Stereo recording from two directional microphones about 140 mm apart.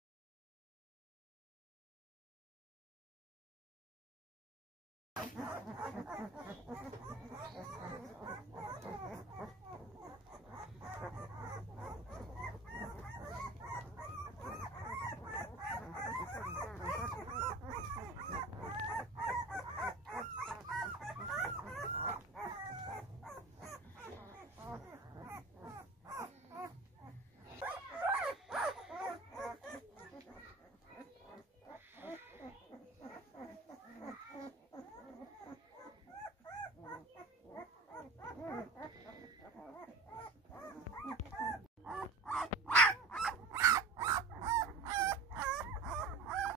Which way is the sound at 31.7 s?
15° right (ahead or behind).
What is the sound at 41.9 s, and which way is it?
Crow, 5° left (ahead or behind).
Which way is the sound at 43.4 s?
20° right (ahead or behind).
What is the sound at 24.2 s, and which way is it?
Dog, 20° right (ahead or behind).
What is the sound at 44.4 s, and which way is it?
Chicken, 25° right (ahead or behind).